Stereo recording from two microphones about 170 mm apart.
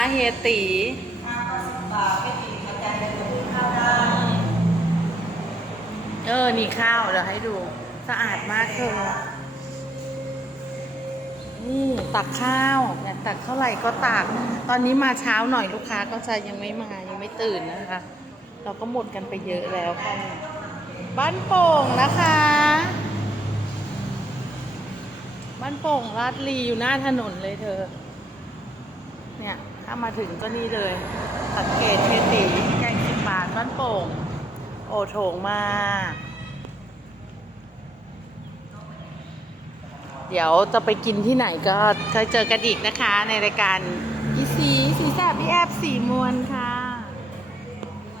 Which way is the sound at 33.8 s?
25° left (ahead or behind).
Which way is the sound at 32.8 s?
10° left (ahead or behind).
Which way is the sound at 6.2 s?
10° left (ahead or behind).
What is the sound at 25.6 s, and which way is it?
Speech, 5° left (ahead or behind).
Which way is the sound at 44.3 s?
20° left (ahead or behind).